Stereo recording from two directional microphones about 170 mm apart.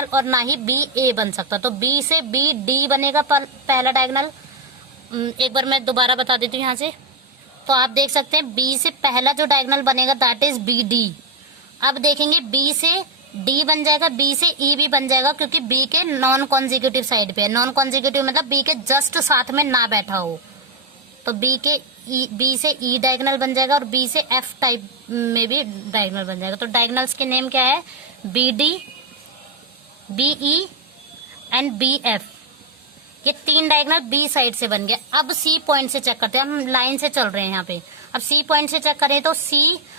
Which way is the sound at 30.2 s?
5° right (ahead or behind).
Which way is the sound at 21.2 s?
15° right (ahead or behind).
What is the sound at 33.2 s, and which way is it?
A woman's voice, 10° right (ahead or behind).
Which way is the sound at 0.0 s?
15° right (ahead or behind).